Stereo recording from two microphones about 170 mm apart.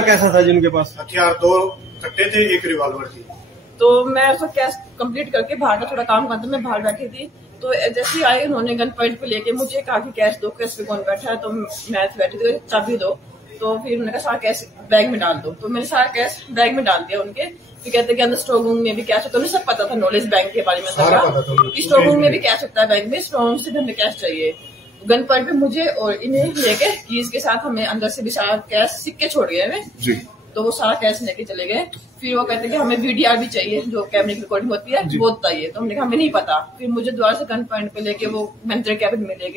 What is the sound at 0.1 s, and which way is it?
A man's voice, 80° right.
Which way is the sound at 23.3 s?
Centre (ahead or behind).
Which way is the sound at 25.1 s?
15° right (ahead or behind).